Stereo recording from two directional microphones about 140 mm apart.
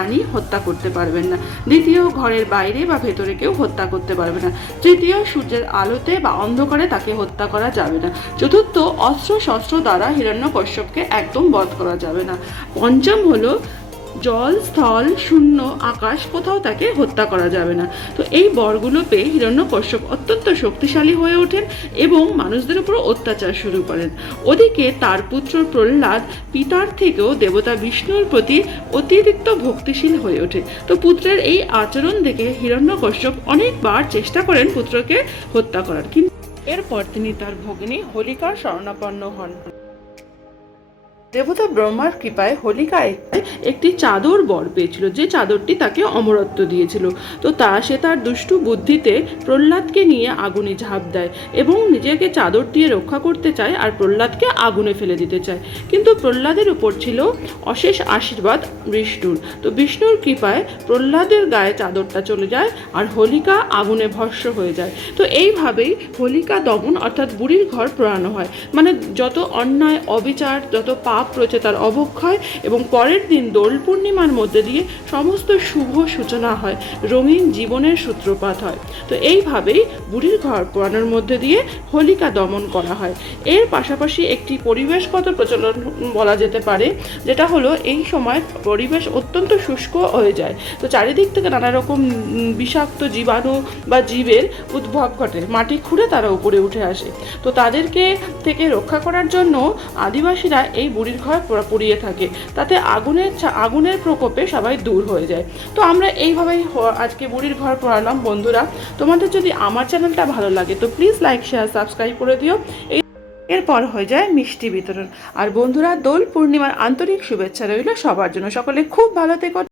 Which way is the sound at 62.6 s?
Centre (ahead or behind).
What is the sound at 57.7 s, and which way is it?
Speech, 50° right (ahead or behind).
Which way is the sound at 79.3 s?
Centre (ahead or behind).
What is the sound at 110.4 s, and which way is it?
A woman's voice, centre (ahead or behind).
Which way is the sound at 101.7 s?
40° right (ahead or behind).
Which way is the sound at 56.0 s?
Centre (ahead or behind).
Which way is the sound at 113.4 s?
5° left (ahead or behind).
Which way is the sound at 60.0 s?
5° right (ahead or behind).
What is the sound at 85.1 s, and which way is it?
Speech, centre (ahead or behind).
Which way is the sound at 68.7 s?
Centre (ahead or behind).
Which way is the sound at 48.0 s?
5° left (ahead or behind).